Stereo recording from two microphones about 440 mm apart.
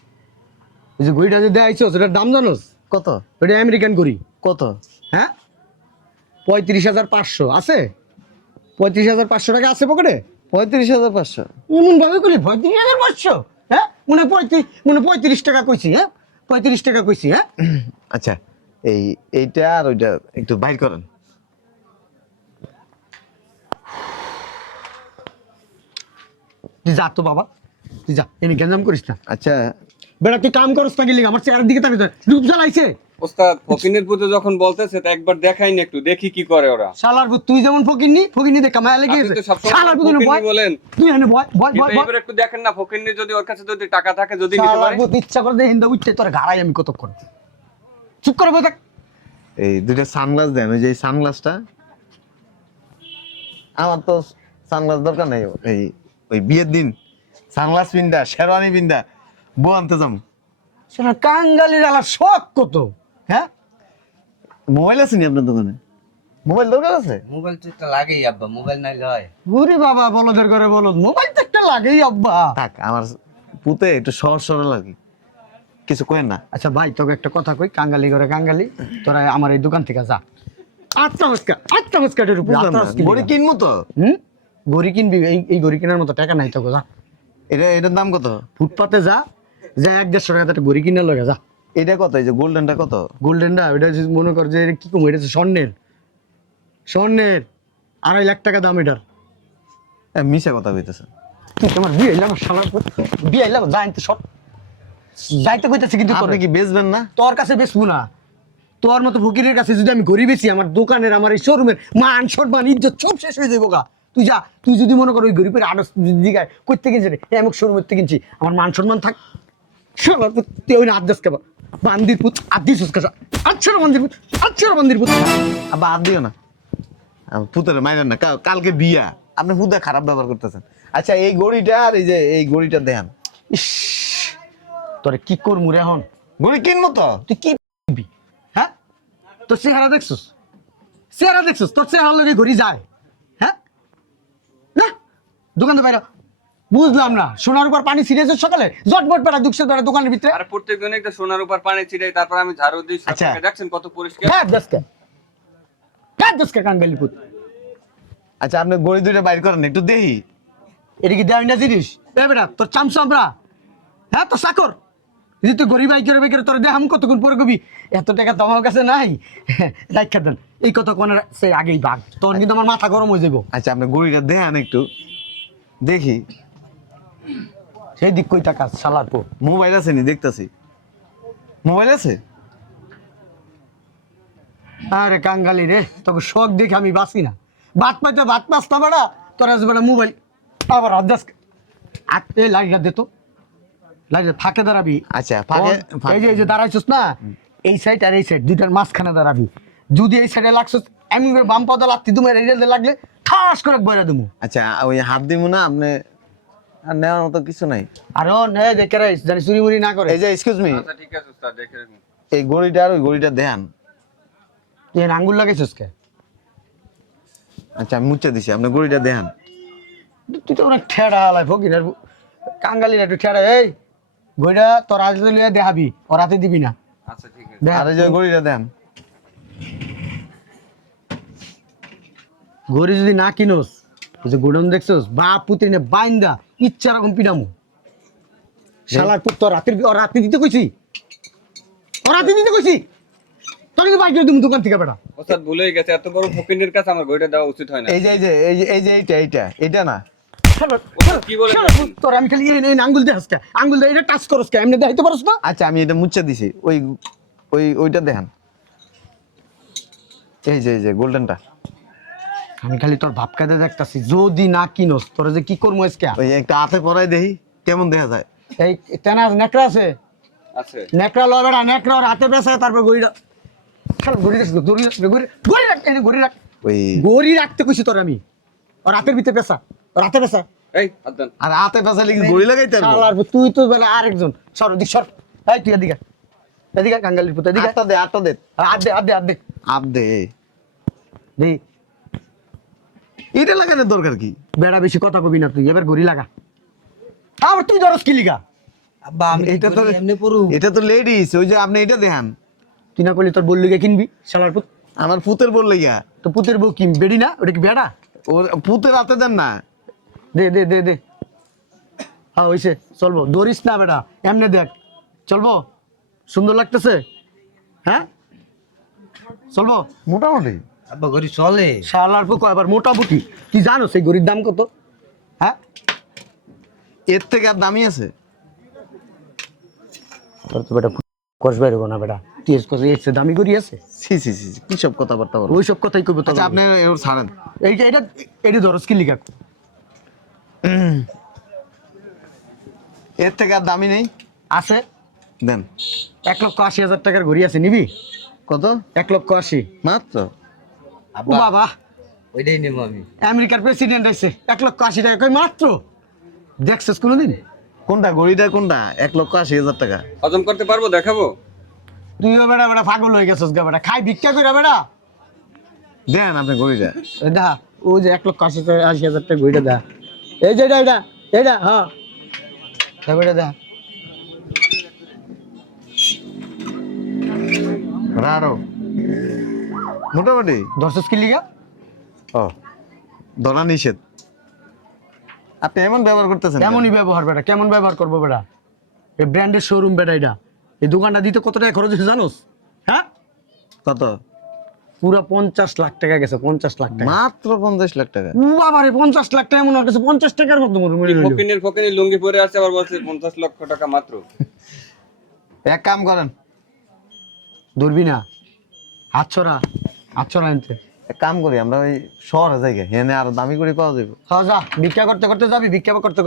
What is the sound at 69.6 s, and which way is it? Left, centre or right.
Speech, right.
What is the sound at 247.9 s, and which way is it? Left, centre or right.
Speech, left.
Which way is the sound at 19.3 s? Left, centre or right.
Left.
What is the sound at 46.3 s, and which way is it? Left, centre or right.
Speech, right.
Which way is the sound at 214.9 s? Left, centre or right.
Right.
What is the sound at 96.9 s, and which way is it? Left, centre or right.
Speech, right.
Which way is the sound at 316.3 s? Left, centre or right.
Right.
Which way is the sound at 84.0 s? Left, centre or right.
Right.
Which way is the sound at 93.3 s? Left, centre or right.
Right.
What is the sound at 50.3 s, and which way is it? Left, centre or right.
Speech, left.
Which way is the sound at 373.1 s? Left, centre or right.
Right.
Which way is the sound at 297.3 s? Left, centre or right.
Right.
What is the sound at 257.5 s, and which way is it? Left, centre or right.
Speech, left.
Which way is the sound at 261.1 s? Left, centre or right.
Left.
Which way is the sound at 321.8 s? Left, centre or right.
Right.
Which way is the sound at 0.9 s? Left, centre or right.
Right.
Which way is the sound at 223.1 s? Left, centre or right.
Right.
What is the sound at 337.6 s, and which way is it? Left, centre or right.
Speech, right.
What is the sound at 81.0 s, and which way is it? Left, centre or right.
Speech, right.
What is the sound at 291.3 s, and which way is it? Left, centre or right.
Speech, right.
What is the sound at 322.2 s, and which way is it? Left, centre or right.
Speech, right.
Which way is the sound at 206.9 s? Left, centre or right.
Left.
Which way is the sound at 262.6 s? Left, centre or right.
Right.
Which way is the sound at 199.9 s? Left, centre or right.
Right.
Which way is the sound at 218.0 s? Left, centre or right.
Left.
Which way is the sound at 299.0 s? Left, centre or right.
Left.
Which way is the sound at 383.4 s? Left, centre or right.
Left.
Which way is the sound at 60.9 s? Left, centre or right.
Right.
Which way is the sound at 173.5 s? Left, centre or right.
Left.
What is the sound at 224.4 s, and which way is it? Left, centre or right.
A man's voice, right.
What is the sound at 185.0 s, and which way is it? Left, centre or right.
Speech, right.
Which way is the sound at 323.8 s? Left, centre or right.
Right.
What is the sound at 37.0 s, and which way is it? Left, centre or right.
Speech, right.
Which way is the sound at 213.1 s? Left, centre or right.
Left.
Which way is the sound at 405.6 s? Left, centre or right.
Left.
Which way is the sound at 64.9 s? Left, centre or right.
Left.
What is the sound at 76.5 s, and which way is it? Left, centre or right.
Speech, right.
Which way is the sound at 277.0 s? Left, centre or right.
Right.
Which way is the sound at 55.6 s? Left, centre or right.
Left.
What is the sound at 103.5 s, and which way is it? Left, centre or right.
Speech, right.